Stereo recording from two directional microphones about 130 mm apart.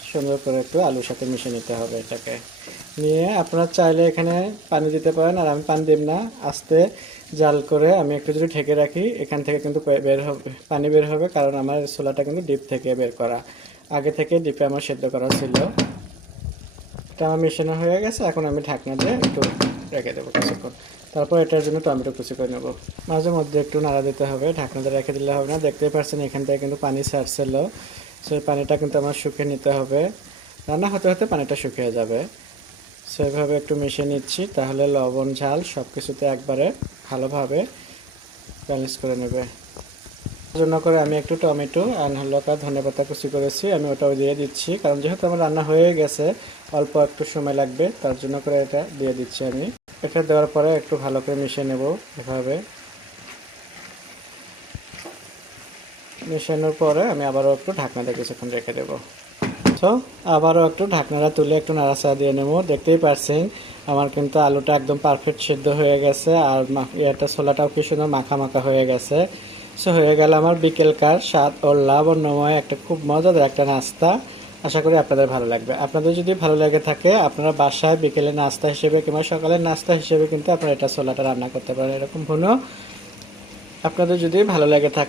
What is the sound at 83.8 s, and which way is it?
Speech, 35° right (ahead or behind).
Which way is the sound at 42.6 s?
50° right (ahead or behind).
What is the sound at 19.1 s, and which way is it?
Speech, 60° right (ahead or behind).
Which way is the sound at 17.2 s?
40° right (ahead or behind).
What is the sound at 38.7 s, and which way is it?
Speech, 45° right (ahead or behind).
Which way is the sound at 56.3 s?
40° right (ahead or behind).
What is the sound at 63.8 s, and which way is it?
Speech, 45° right (ahead or behind).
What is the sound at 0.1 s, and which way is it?
Speech, 45° right (ahead or behind).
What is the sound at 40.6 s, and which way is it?
Speech, 40° right (ahead or behind).